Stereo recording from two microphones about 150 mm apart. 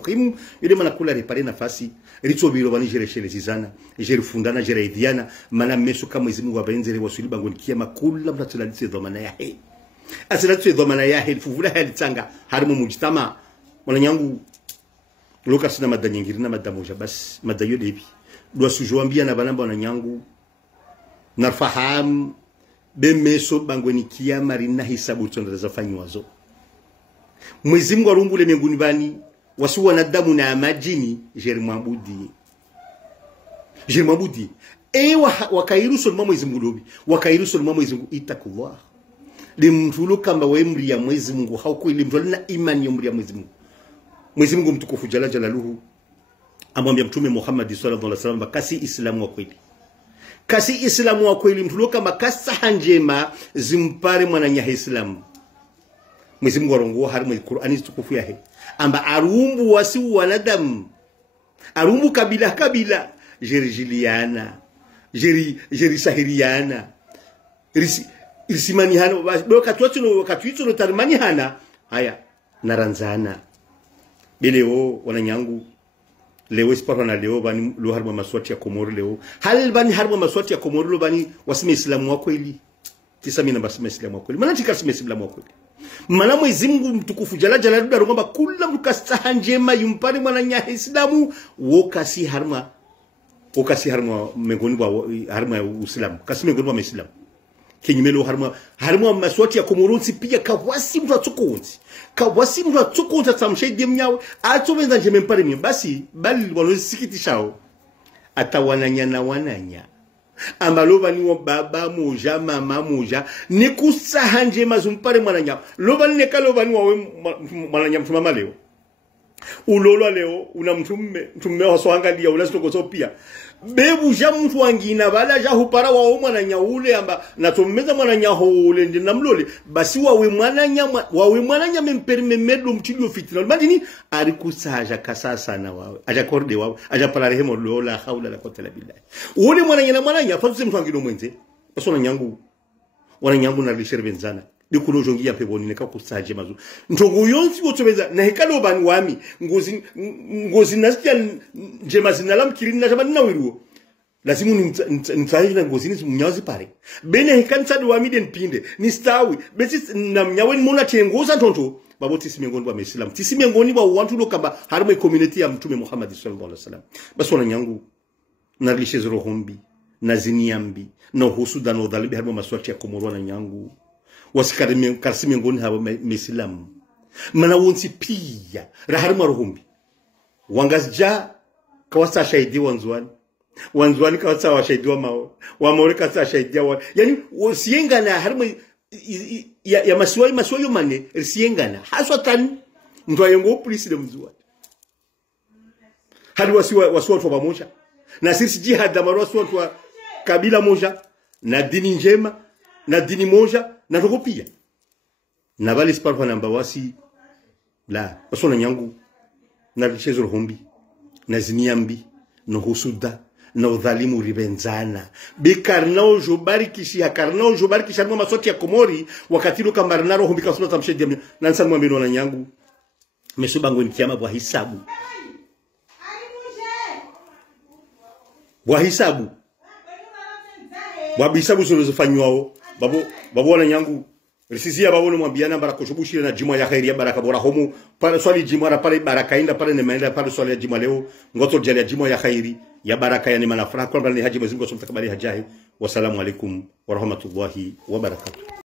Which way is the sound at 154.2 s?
15° right (ahead or behind).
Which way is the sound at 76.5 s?
15° right (ahead or behind).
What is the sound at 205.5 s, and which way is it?
A man's voice, 15° right (ahead or behind).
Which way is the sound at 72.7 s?
20° right (ahead or behind).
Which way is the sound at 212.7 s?
20° right (ahead or behind).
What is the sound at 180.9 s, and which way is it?
A man's voice, 15° right (ahead or behind).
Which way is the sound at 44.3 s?
15° right (ahead or behind).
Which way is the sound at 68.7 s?
15° right (ahead or behind).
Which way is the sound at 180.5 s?
15° right (ahead or behind).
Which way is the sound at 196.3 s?
20° right (ahead or behind).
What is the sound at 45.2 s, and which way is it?
Speech, 15° right (ahead or behind).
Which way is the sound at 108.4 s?
20° right (ahead or behind).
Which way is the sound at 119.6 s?
15° right (ahead or behind).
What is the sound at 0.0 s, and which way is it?
Speech, 20° right (ahead or behind).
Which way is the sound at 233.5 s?
15° right (ahead or behind).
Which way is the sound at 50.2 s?
20° right (ahead or behind).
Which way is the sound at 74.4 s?
15° right (ahead or behind).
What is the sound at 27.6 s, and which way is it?
A man's voice, 20° right (ahead or behind).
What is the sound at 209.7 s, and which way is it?
A man's voice, 15° right (ahead or behind).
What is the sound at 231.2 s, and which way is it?
A man's voice, 15° right (ahead or behind).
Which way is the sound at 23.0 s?
20° right (ahead or behind).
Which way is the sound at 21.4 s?
15° right (ahead or behind).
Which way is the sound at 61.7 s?
20° right (ahead or behind).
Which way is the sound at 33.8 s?
15° right (ahead or behind).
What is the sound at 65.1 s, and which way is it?
Speech, 15° right (ahead or behind).